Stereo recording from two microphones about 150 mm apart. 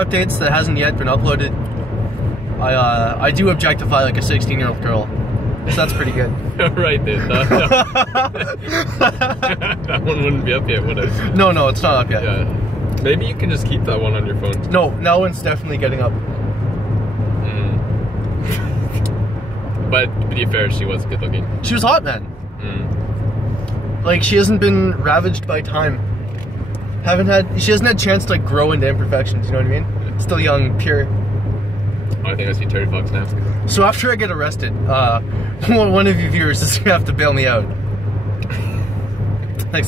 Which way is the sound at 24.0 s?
10° left (ahead or behind).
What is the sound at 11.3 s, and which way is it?
Speech, 10° left (ahead or behind).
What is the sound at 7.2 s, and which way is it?
Speech, 10° left (ahead or behind).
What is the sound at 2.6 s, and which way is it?
Speech, 10° left (ahead or behind).